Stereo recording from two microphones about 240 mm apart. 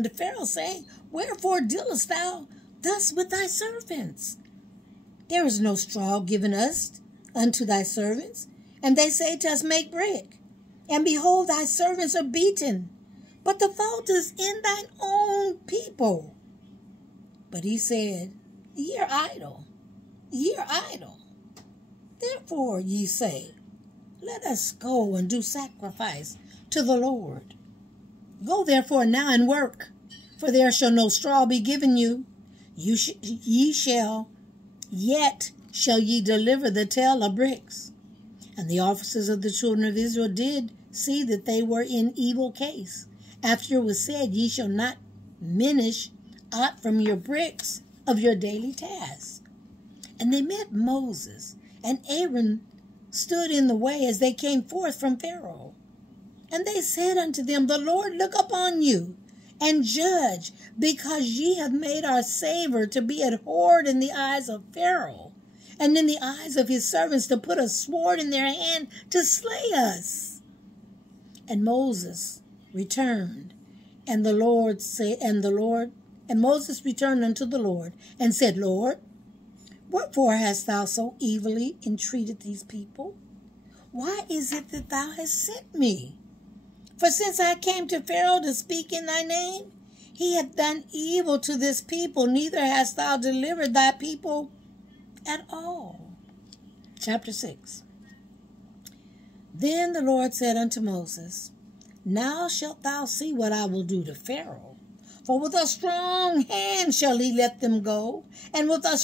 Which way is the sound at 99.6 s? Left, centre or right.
Centre.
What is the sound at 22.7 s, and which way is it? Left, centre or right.
Speech, right.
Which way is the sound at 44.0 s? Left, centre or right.
Left.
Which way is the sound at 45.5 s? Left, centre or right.
Centre.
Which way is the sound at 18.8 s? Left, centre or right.
Right.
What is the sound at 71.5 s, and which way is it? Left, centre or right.
Speech, centre.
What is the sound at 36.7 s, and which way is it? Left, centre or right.
Speech, left.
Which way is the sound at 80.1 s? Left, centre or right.
Centre.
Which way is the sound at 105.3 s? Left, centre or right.
Centre.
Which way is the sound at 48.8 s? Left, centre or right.
Centre.